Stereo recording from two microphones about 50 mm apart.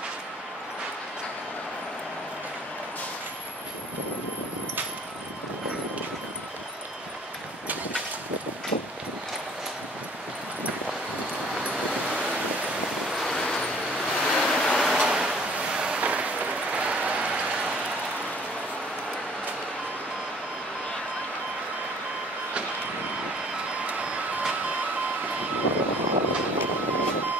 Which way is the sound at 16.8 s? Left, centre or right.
Right.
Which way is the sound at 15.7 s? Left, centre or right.
Right.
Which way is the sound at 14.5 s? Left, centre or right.
Centre.